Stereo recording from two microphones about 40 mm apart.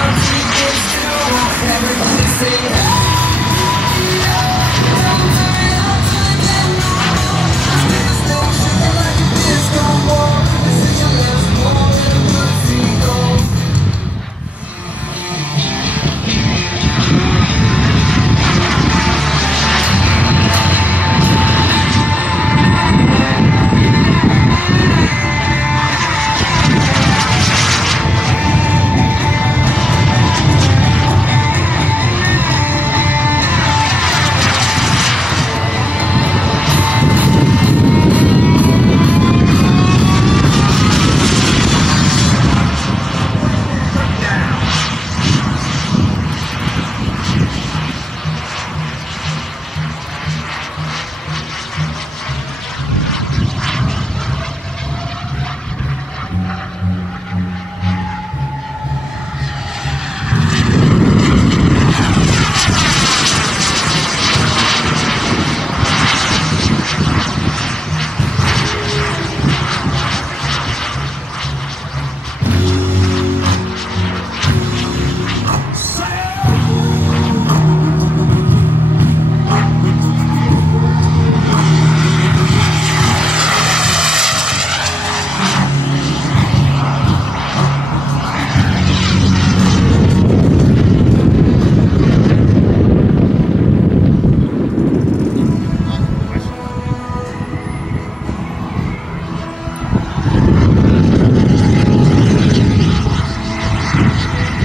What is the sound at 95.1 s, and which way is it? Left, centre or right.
Music, left.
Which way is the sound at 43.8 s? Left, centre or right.
Centre.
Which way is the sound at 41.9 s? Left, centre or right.
Centre.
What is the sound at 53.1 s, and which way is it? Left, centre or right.
Vehicle, centre.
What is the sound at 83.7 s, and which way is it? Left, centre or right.
Vehicle, centre.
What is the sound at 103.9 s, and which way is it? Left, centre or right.
Music, centre.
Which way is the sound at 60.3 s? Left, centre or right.
Right.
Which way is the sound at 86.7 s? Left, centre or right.
Centre.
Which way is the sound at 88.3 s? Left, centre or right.
Centre.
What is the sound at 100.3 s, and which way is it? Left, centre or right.
Vehicle, centre.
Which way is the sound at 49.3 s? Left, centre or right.
Centre.